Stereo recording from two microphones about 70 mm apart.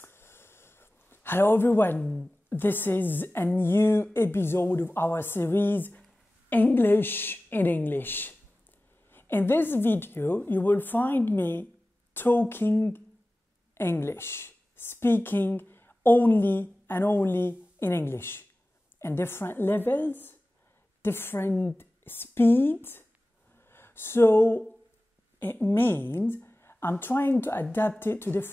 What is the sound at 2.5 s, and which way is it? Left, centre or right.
A woman's voice, left.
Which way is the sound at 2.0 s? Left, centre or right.
Centre.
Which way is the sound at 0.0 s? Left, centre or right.
Left.